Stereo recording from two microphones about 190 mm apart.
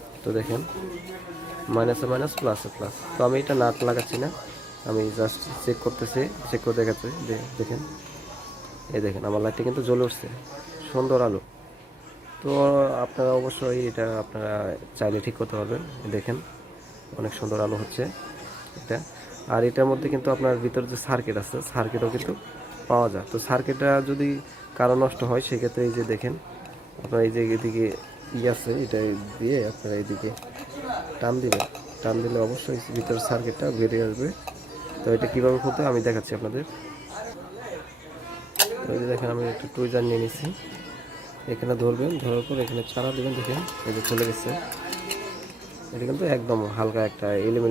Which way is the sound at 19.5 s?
10° right (ahead or behind).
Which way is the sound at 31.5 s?
5° right (ahead or behind).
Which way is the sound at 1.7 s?
5° right (ahead or behind).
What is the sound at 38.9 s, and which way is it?
Speech, 15° right (ahead or behind).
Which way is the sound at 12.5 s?
10° right (ahead or behind).